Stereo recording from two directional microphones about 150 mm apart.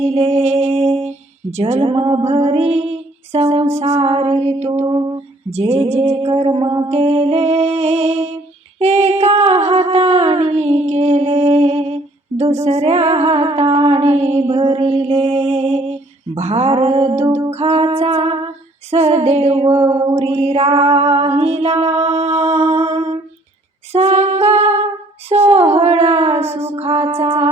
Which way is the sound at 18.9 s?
45° right (ahead or behind).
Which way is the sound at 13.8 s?
45° right (ahead or behind).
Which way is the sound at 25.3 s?
40° right (ahead or behind).